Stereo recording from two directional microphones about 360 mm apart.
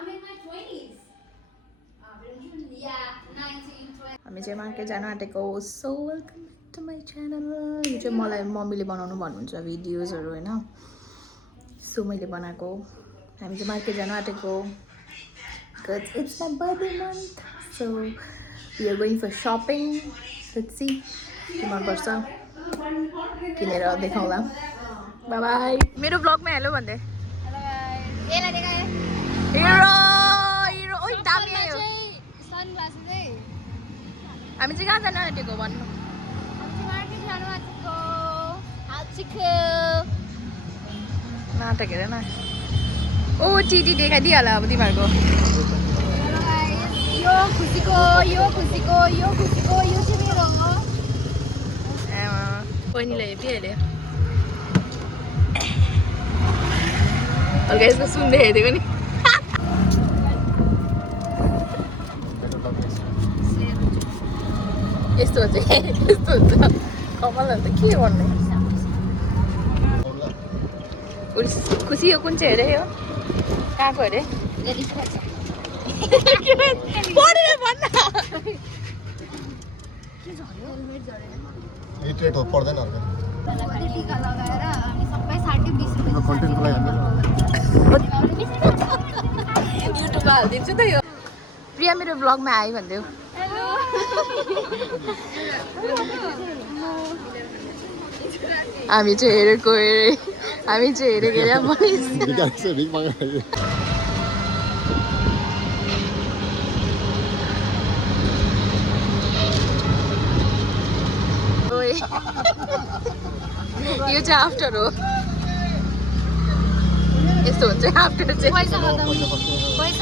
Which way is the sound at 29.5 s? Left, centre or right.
Centre.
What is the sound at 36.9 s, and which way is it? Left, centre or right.
Music, centre.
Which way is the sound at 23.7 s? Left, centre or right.
Centre.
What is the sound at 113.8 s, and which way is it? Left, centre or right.
Speech, centre.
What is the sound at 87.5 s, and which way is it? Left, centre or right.
Speech, right.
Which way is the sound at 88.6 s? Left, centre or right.
Right.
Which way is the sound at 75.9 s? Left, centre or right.
Centre.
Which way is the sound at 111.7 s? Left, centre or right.
Centre.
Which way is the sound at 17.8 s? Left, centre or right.
Centre.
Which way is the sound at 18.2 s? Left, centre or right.
Centre.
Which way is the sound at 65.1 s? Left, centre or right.
Centre.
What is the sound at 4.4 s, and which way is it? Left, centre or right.
Speech, centre.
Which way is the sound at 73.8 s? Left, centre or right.
Centre.